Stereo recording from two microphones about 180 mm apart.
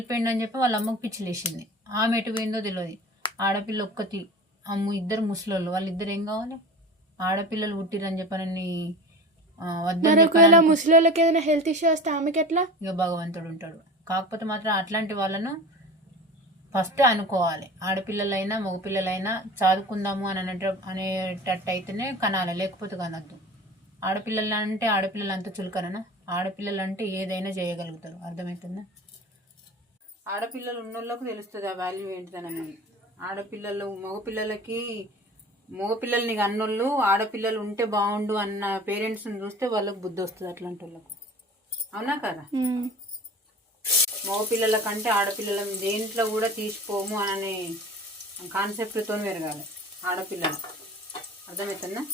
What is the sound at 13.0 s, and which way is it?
Speech, 15° right (ahead or behind).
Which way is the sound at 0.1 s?
20° right (ahead or behind).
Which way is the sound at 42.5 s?
20° right (ahead or behind).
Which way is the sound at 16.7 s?
15° right (ahead or behind).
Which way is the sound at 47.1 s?
15° right (ahead or behind).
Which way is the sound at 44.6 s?
10° right (ahead or behind).